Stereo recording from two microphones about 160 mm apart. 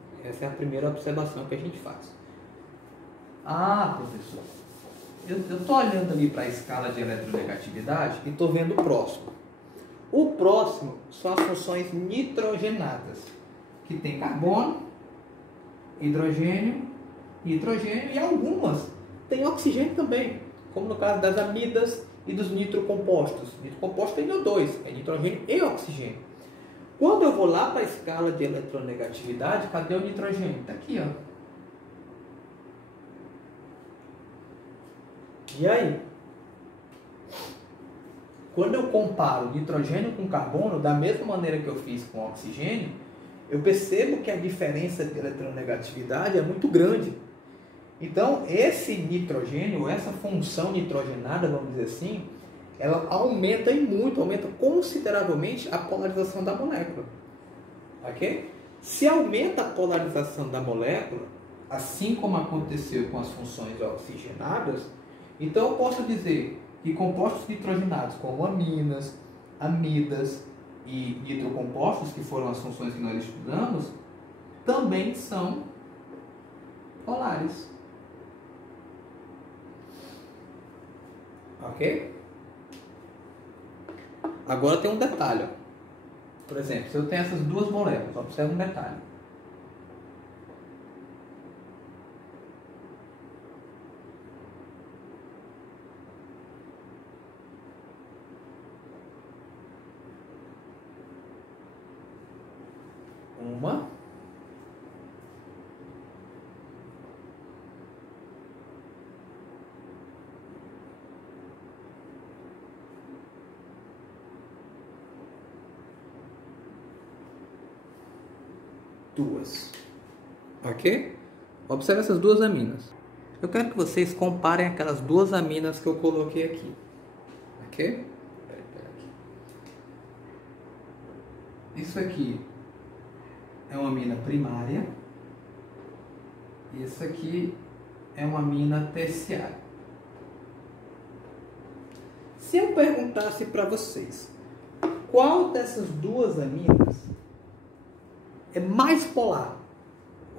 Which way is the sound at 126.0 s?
50° right (ahead or behind).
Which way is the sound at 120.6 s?
45° right (ahead or behind).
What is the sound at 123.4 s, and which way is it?
Speech, centre (ahead or behind).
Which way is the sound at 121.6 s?
30° right (ahead or behind).